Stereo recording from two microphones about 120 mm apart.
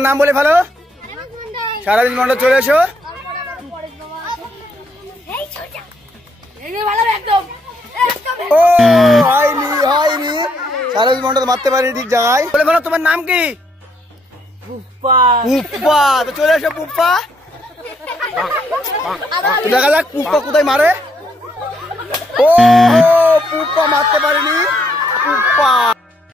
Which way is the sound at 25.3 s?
10° right (ahead or behind).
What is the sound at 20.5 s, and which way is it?
Speech, centre (ahead or behind).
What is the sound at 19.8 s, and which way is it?
Speech, 10° right (ahead or behind).